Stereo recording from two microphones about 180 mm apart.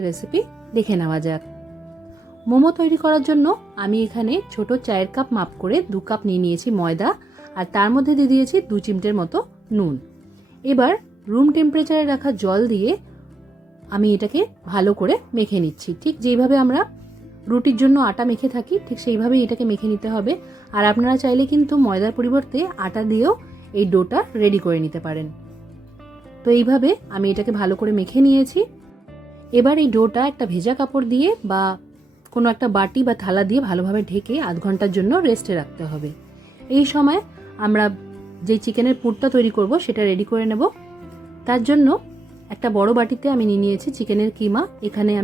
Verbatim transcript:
Recipe দেখে নেওয়া যাক। মোমো তৈরি করার জন্য আমি এখানে ছোট চায়ের কাপ মাপ করে দু কাপ নিয়ে নিয়েছি ময়দা, আর তার মধ্যে দিয়ে দিয়েছি দু চিমটের মতো নুন। এবার রুম টেম্পারেচারে রাখা জল দিয়ে আমি এটাকে ভালো করে মেখে নিচ্ছি। ঠিক যেইভাবে আমরা রুটির জন্য আটা মেখে থাকি ঠিক সেইভাবেই এটাকে মেখে নিতে হবে। আর আপনারা চাইলে কিন্তু ময়দার পরিবর্তে আটা দিয়েও এই ডোটা রেডি করে নিতে পারেন। তো এইভাবে আমি এটাকে ভালো করে মেখে নিয়েছি। এবার এই ডোটা একটা ভেজা কাপড় দিয়ে বা কোনো একটা বাটি বা থালা দিয়ে ভালোভাবে ঢেকে আধ ঘন্টার জন্য রেস্টে রাখতে হবে। এই সময় আমরা যে চিকেনের পুরটা তৈরি করব সেটা রেডি করে নেব। তার জন্য একটা বড় বাটিতে আমি নিয়ে নিয়েছি চিকেনের কিমা। এখানে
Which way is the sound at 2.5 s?
15° right (ahead or behind).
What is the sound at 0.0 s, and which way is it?
A woman's voice, 20° right (ahead or behind).